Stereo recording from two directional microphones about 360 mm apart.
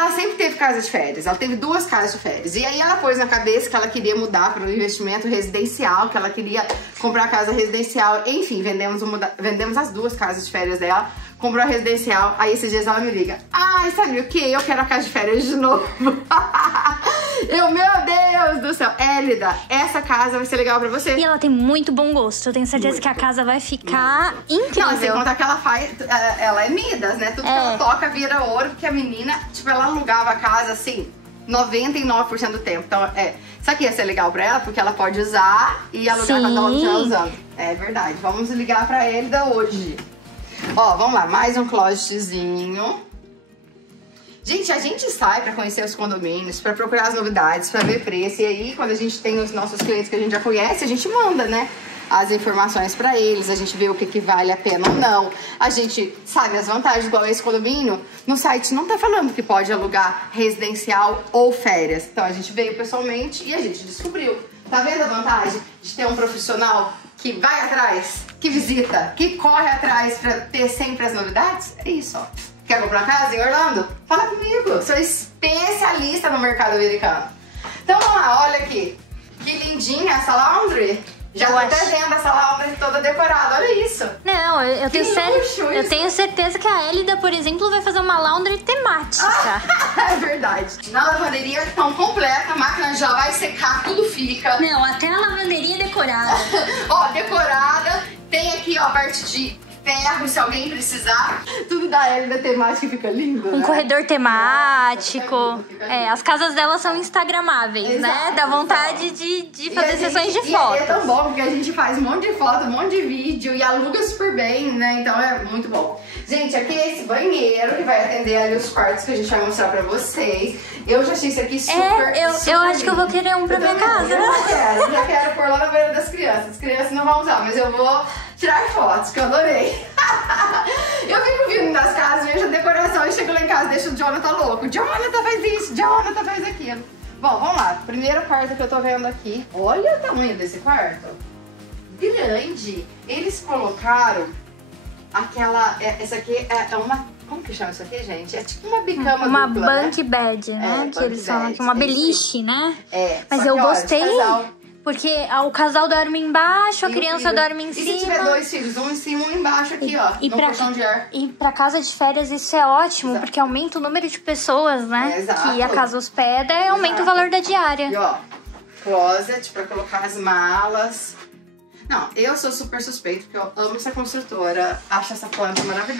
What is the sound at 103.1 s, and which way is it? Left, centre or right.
A woman's voice, centre.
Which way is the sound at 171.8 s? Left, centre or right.
Left.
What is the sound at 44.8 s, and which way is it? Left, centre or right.
A woman's voice, centre.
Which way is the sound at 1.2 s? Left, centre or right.
Centre.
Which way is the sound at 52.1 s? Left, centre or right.
Centre.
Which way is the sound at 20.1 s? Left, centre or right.
Left.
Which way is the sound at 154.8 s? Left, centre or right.
Centre.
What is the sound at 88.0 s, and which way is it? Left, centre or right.
A woman's voice, centre.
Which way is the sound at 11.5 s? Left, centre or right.
Centre.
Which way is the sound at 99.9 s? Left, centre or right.
Centre.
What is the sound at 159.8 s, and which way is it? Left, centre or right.
A woman's voice, centre.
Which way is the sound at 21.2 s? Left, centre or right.
Right.